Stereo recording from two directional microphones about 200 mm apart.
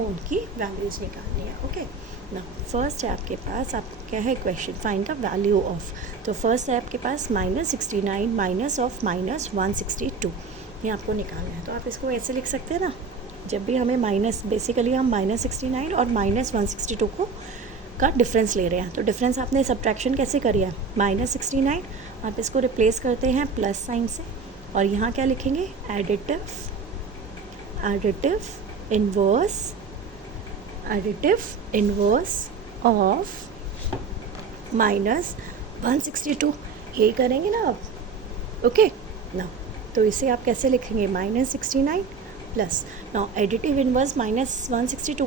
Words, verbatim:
उनकी वैल्यूज़ निकालनी है। ओके, ना फर्स्ट है आपके पास, आप क्या है question, find the value of. तो फर्स्ट है आपके पास minus sixty nine minus of minus one sixty two, ये आपको निकालना है। तो आप इसको ऐसे लिख सकते हैं ना, जब भी हमें माइनस, बेसिकली हम माइनस सिक्सटी नाइन और माइनस वन सिक्सटी टू को का डिफरेंस ले रहे हैं। तो डिफरेंस आपने सब्ट्रैक्शन कैसे करी है, माइनस सिक्सटी नाइन आप इसको रिप्लेस करते हैं प्लस साइन से, और यहाँ क्या लिखेंगे, additive additive inverse additive inverse of minus one sixty two, यही करेंगे ना आप। ओके ना, तो इसे आप कैसे लिखेंगे, minus sixty nine plus, now additive inverse minus one sixty two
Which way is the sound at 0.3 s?
45° right (ahead or behind).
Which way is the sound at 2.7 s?
35° right (ahead or behind).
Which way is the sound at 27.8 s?
40° right (ahead or behind).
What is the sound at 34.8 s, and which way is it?
A woman's voice, 45° right (ahead or behind).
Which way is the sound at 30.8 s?
45° right (ahead or behind).